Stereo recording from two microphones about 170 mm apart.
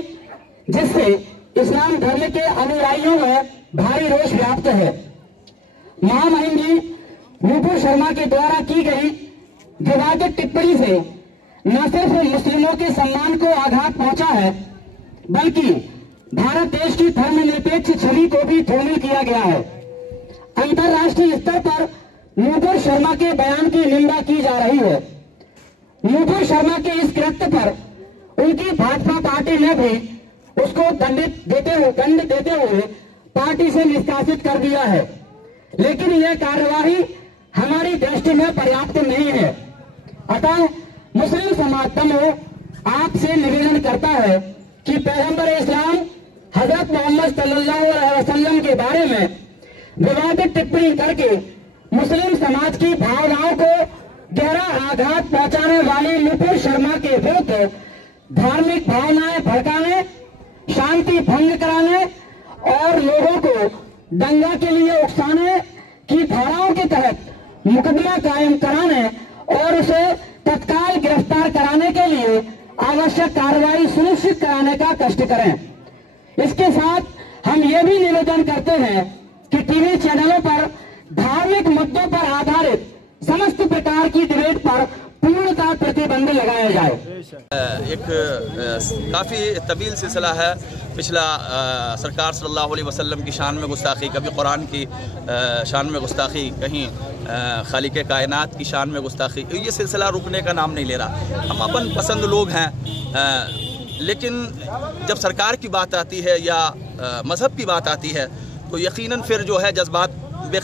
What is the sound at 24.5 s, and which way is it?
A woman's voice, 25° left (ahead or behind).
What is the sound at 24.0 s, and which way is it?
A man's voice, 45° left (ahead or behind).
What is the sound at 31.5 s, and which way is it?
A man's voice, 65° left (ahead or behind).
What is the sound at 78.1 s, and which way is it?
Speech, 35° left (ahead or behind).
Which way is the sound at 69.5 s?
30° left (ahead or behind).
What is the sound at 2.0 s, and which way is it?
Speech, 35° left (ahead or behind).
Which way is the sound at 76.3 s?
40° left (ahead or behind).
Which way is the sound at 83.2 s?
40° left (ahead or behind).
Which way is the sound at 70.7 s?
40° left (ahead or behind).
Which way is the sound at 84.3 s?
35° left (ahead or behind).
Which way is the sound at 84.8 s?
40° left (ahead or behind).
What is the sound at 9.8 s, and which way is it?
A man's voice, 45° left (ahead or behind).